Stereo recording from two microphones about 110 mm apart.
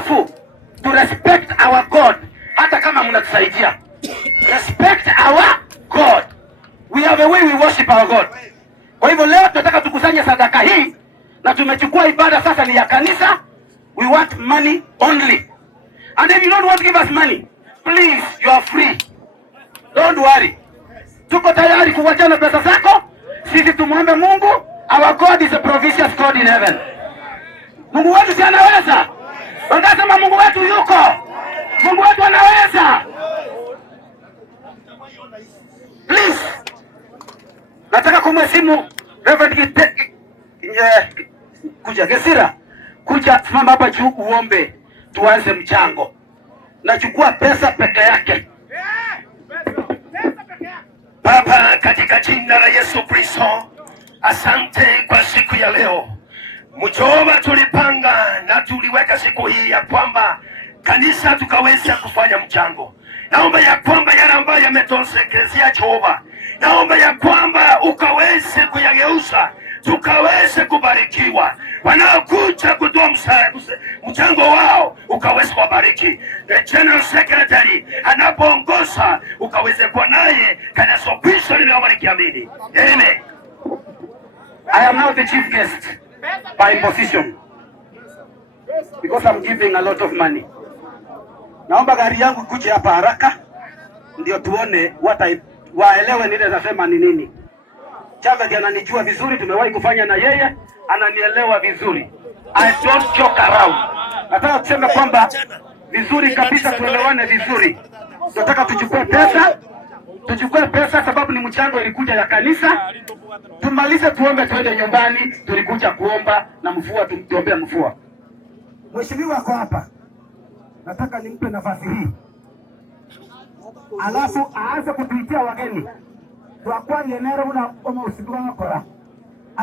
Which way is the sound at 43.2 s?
25° right (ahead or behind).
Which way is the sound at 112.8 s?
50° right (ahead or behind).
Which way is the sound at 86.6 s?
25° right (ahead or behind).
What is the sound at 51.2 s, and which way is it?
Speech, 25° right (ahead or behind).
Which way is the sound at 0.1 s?
40° right (ahead or behind).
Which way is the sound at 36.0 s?
25° right (ahead or behind).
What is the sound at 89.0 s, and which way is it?
A man's voice, 20° right (ahead or behind).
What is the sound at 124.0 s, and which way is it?
A man's voice, 20° right (ahead or behind).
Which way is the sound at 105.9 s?
20° right (ahead or behind).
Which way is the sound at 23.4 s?
25° right (ahead or behind).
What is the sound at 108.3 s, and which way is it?
Speech, 20° right (ahead or behind).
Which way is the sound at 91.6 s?
25° right (ahead or behind).